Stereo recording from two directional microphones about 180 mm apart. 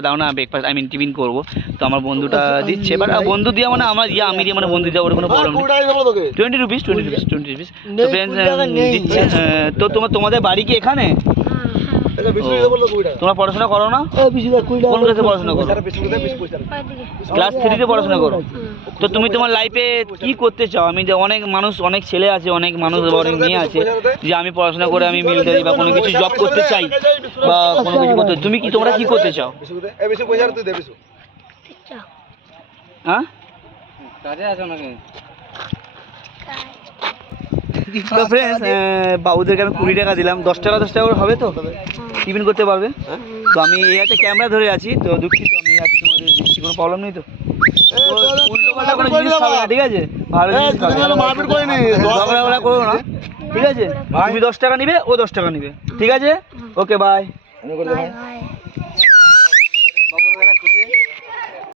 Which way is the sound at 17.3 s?
5° right (ahead or behind).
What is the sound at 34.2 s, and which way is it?
A man's voice, 60° right (ahead or behind).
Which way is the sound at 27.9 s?
30° right (ahead or behind).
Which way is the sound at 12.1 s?
45° right (ahead or behind).